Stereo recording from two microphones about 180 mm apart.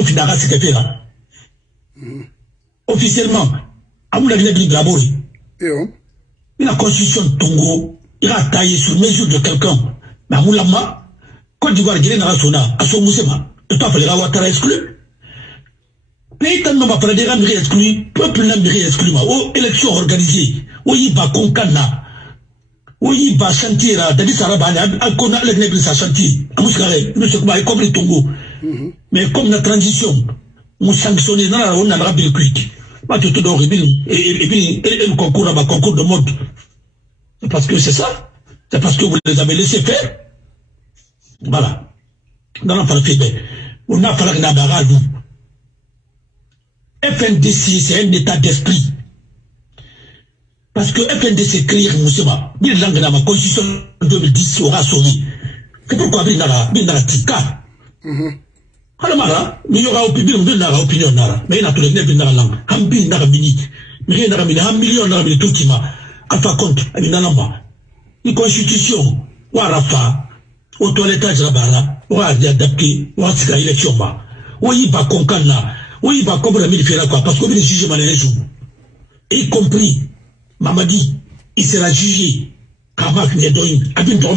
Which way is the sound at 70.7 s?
20° left (ahead or behind).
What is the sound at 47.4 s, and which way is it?
Speech, 20° left (ahead or behind).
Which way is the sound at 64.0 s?
15° left (ahead or behind).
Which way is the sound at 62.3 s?
20° left (ahead or behind).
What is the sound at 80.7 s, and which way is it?
A man's voice, 15° left (ahead or behind).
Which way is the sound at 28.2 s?
20° left (ahead or behind).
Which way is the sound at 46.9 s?
20° left (ahead or behind).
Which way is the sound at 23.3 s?
20° left (ahead or behind).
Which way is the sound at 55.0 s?
15° left (ahead or behind).